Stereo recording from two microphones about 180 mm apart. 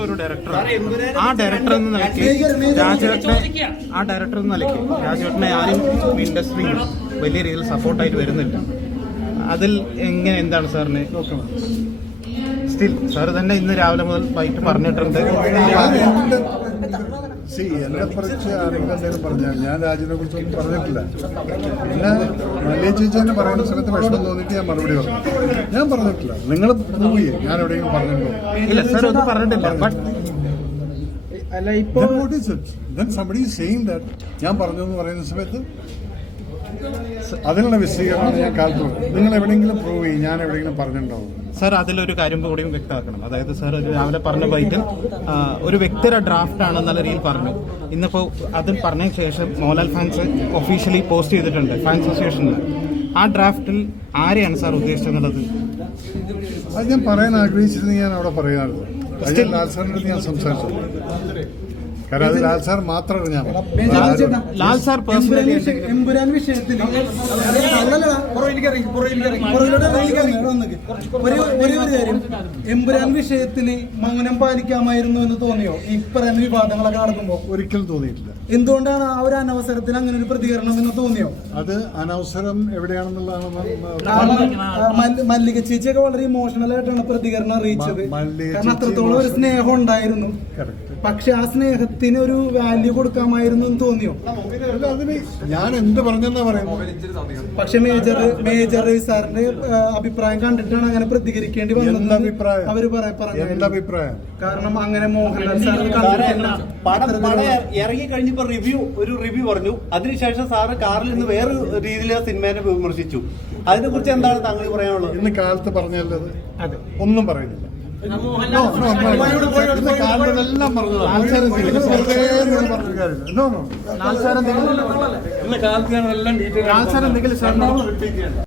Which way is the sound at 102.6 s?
65° left (ahead or behind).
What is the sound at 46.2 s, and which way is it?
Speech, 35° left (ahead or behind).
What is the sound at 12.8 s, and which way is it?
A man's voice, 15° left (ahead or behind).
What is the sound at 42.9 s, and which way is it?
A man's voice, 45° left (ahead or behind).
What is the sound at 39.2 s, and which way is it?
A man's voice, 20° left (ahead or behind).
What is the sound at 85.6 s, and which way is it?
A man's voice, 80° left.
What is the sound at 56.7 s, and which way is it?
A man's voice, 20° left (ahead or behind).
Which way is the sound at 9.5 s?
40° left (ahead or behind).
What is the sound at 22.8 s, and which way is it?
A man's voice, 20° left (ahead or behind).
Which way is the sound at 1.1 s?
Centre (ahead or behind).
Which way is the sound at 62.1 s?
15° left (ahead or behind).